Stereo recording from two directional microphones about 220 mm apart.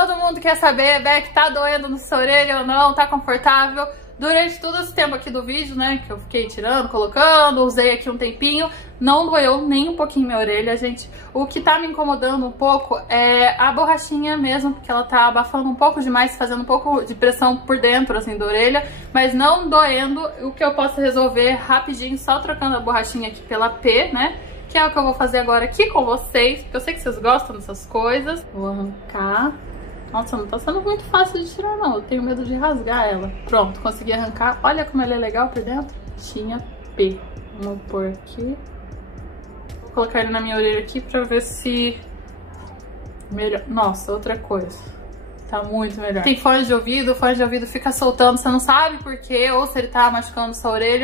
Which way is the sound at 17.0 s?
10° left (ahead or behind).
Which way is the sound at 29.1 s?
20° left (ahead or behind).